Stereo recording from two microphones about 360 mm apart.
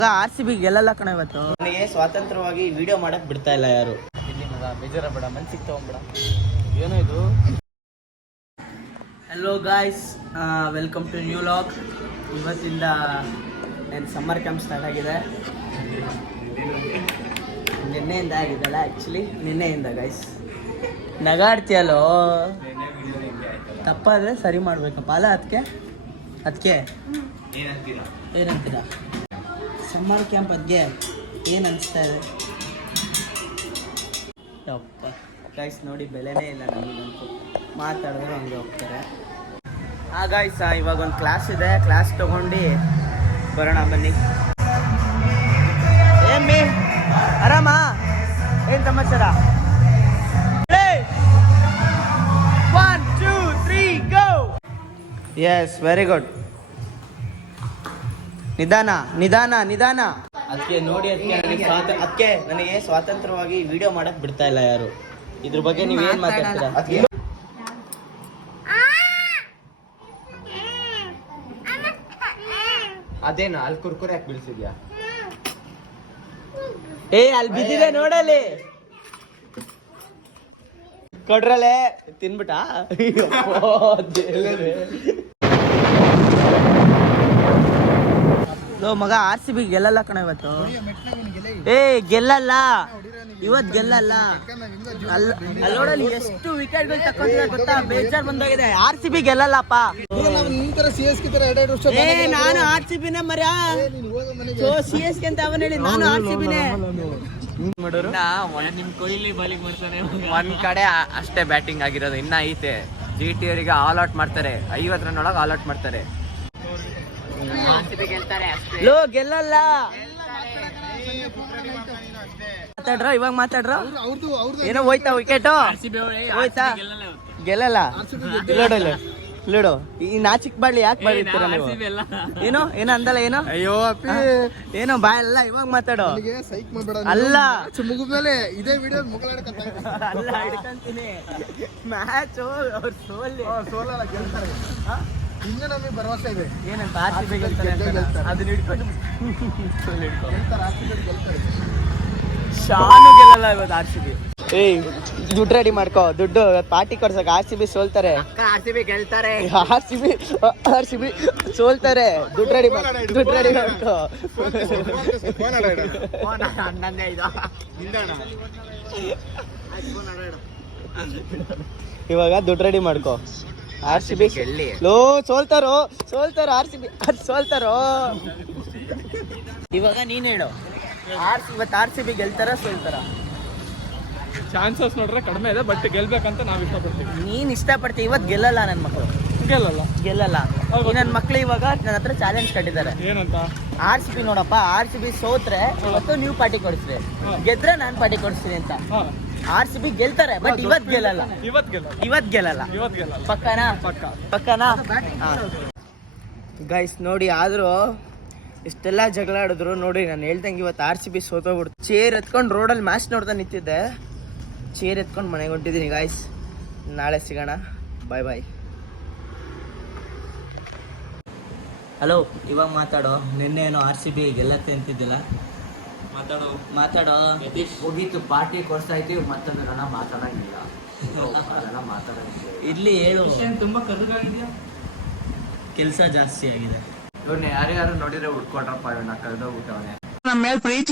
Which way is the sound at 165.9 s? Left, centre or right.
Centre.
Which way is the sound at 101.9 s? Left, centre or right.
Centre.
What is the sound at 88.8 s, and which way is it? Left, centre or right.
Speech, centre.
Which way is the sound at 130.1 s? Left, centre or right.
Centre.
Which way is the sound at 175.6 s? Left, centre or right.
Centre.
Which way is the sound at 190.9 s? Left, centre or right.
Centre.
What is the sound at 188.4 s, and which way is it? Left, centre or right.
Speech, centre.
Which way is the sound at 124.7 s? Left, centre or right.
Centre.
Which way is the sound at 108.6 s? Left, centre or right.
Centre.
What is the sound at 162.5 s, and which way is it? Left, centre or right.
Speech, centre.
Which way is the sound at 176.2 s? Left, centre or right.
Centre.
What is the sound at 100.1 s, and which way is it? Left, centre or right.
Speech, centre.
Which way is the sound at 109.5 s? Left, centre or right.
Centre.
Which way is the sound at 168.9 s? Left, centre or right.
Centre.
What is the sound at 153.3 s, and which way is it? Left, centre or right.
Speech, centre.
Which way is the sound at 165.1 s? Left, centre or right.
Right.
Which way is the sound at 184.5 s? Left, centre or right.
Centre.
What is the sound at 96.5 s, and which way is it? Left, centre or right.
Speech, centre.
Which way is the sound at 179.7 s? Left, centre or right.
Left.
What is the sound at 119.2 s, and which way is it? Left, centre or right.
Speech, left.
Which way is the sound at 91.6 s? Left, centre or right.
Centre.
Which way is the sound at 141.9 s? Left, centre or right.
Centre.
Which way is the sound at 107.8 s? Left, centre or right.
Centre.